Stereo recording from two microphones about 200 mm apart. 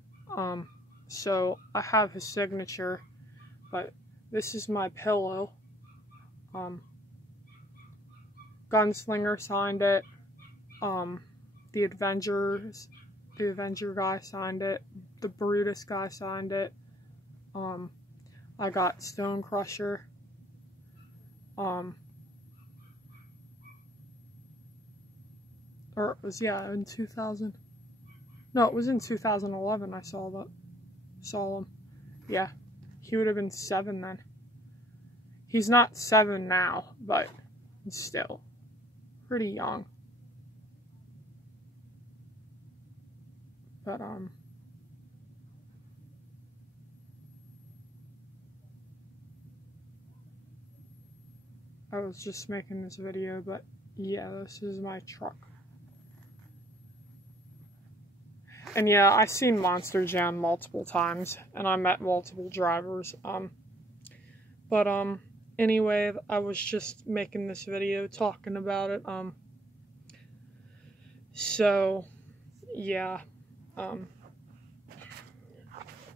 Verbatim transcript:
Um, so I have his signature, but this is my pillow. Um, Gunslinger signed it. Um, the Avengers, the Avenger guy signed it. The Brutus guy signed it. Um, I got Stone Crusher. Um, or it was, yeah, in two thousand. No, it was in two thousand eleven I saw that. Saw him. Yeah, he would have been seven then. He's not seven now, but he's still pretty young. But, um... I was just making this video, but yeah, this is my truck. And yeah, I've seen Monster Jam multiple times, and I met multiple drivers. Um, but um, anyway, I was just making this video talking about it. Um, so yeah, um,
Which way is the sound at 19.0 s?
20° left (ahead or behind).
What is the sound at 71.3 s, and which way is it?
Speech, 5° left (ahead or behind).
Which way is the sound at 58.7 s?
15° left (ahead or behind).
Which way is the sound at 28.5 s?
15° left (ahead or behind).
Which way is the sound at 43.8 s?
15° left (ahead or behind).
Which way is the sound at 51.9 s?
15° left (ahead or behind).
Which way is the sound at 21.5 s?
15° left (ahead or behind).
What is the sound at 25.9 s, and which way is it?
Speech, 15° left (ahead or behind).